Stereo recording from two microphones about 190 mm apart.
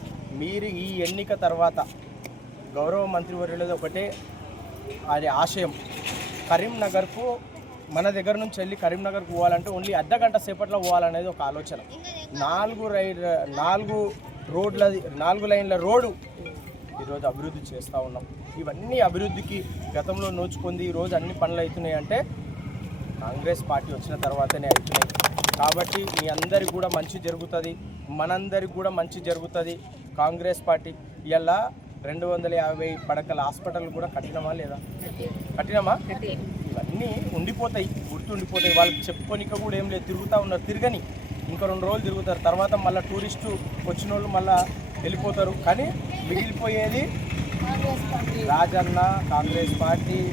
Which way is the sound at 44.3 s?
10° left (ahead or behind).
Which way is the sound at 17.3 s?
10° left (ahead or behind).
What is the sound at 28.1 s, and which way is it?
Speech, 10° left (ahead or behind).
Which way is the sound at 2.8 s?
15° left (ahead or behind).